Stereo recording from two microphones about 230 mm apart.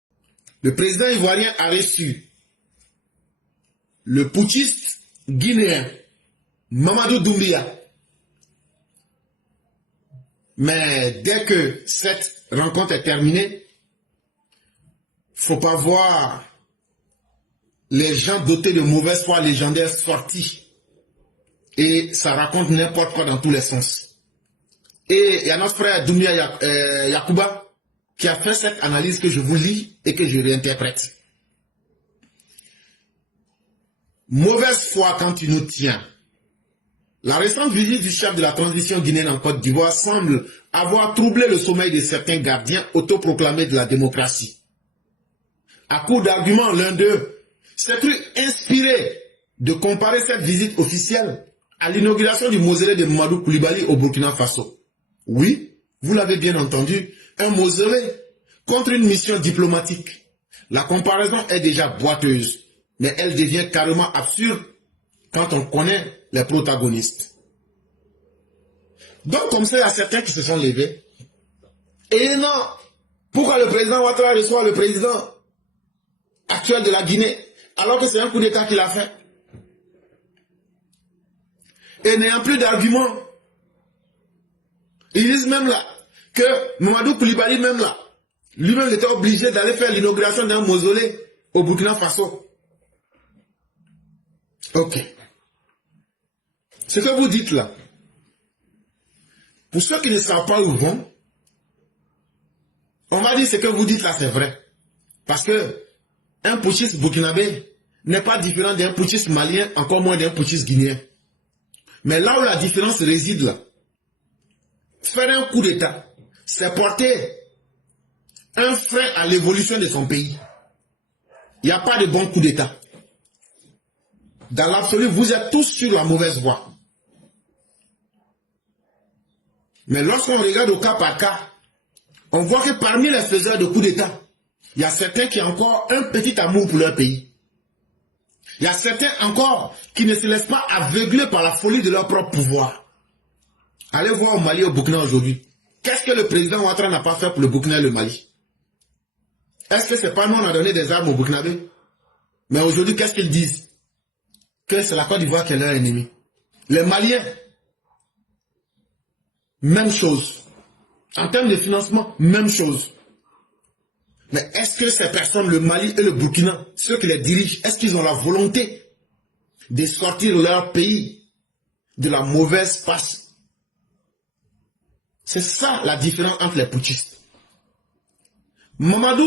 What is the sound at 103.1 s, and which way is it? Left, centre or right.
A man's voice, left.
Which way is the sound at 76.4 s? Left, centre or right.
Left.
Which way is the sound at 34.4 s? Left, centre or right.
Left.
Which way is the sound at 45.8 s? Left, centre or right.
Left.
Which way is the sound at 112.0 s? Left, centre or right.
Left.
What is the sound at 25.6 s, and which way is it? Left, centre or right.
A man's voice, left.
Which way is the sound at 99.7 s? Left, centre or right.
Left.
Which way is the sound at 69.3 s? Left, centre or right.
Left.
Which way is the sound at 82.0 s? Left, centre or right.
Left.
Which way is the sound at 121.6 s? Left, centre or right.
Left.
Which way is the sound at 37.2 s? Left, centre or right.
Left.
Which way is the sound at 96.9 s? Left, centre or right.
Left.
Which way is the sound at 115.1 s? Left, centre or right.
Left.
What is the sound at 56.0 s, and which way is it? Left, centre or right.
A man's voice, left.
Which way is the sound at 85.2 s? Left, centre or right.
Left.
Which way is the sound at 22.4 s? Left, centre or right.
Left.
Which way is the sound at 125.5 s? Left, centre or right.
Left.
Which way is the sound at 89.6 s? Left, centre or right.
Left.